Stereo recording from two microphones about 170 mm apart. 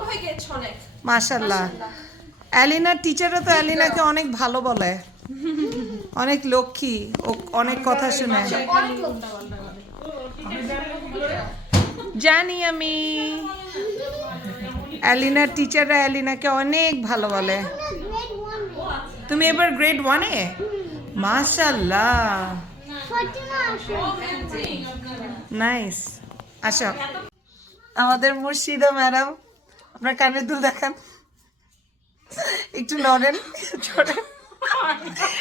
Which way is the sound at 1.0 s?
15° right (ahead or behind).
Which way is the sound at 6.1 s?
20° right (ahead or behind).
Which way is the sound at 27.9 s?
15° right (ahead or behind).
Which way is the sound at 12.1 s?
10° right (ahead or behind).